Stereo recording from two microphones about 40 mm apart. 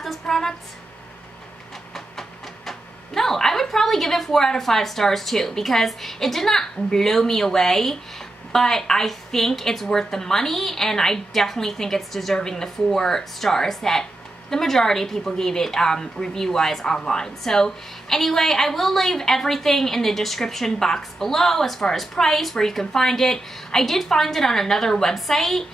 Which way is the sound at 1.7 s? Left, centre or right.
Centre.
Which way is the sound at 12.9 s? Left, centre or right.
Centre.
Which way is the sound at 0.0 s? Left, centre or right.
Centre.